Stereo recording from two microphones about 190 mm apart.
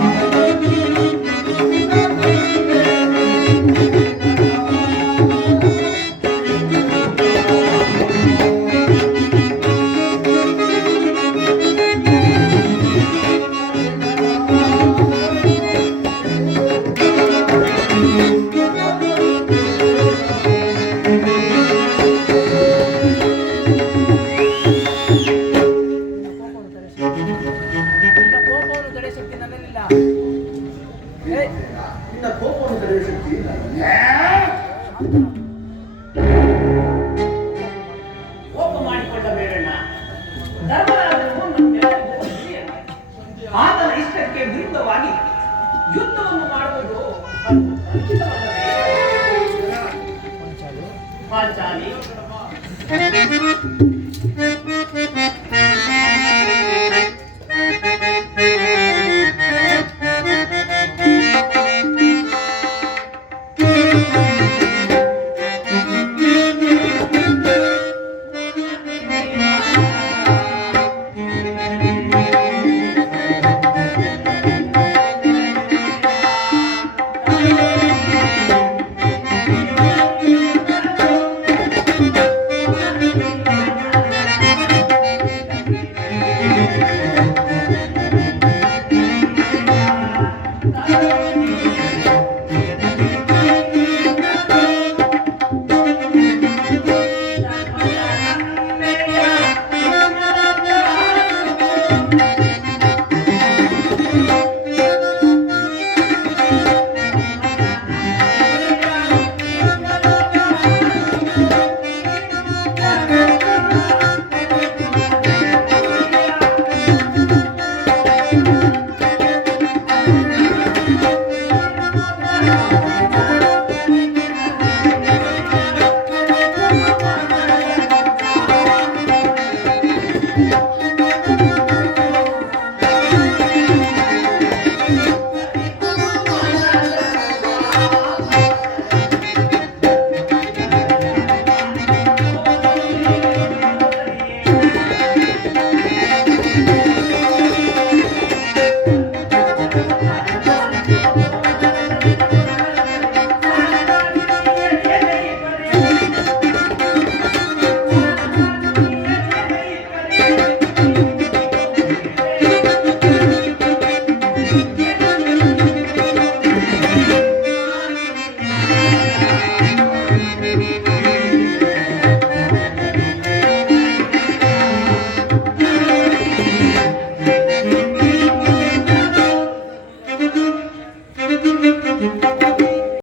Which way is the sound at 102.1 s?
65° right (ahead or behind).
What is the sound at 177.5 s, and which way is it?
Music, 60° right (ahead or behind).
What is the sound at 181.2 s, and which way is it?
Music, 60° right (ahead or behind).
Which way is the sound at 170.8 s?
65° right (ahead or behind).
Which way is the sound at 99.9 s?
65° right (ahead or behind).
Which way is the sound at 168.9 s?
60° right (ahead or behind).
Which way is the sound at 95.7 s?
60° right (ahead or behind).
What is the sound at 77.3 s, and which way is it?
Music, 65° right (ahead or behind).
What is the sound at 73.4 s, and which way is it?
Tabla, 65° right (ahead or behind).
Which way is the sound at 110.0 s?
60° right (ahead or behind).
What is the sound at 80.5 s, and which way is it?
Tabla, 65° right (ahead or behind).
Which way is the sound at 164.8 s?
65° right (ahead or behind).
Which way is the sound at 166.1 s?
65° right (ahead or behind).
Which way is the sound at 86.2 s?
65° right (ahead or behind).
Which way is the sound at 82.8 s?
65° right (ahead or behind).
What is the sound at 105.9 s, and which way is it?
Tabla, 65° right (ahead or behind).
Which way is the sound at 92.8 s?
60° right (ahead or behind).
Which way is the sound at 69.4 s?
65° right (ahead or behind).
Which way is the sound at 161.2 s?
65° right (ahead or behind).